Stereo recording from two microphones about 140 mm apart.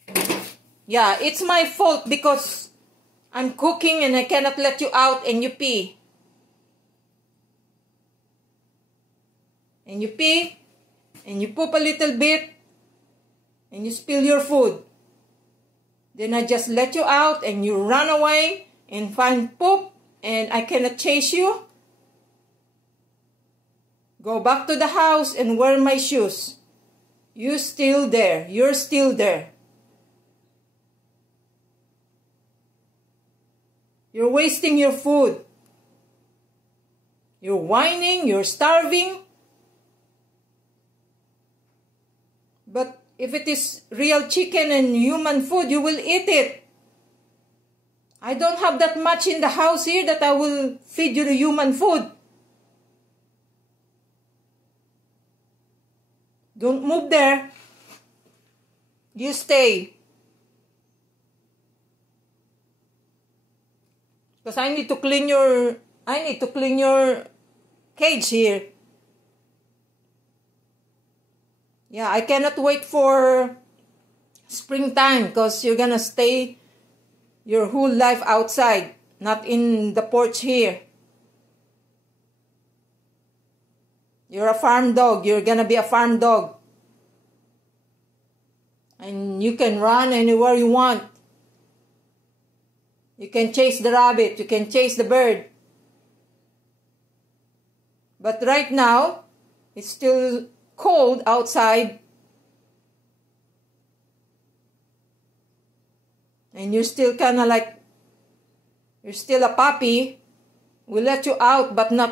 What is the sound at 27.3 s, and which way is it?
A woman's voice, 5° right (ahead or behind).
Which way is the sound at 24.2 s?
5° right (ahead or behind).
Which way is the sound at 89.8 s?
10° right (ahead or behind).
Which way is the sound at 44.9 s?
Centre (ahead or behind).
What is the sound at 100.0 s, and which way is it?
Speech, 5° right (ahead or behind).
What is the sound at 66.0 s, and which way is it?
A woman's voice, 20° left (ahead or behind).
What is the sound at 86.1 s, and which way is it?
Speech, 5° right (ahead or behind).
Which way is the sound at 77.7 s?
Centre (ahead or behind).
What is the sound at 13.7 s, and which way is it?
A woman's voice, 10° right (ahead or behind).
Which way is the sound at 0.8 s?
10° right (ahead or behind).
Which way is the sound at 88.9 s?
Centre (ahead or behind).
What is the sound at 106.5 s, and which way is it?
A woman's voice, 5° right (ahead or behind).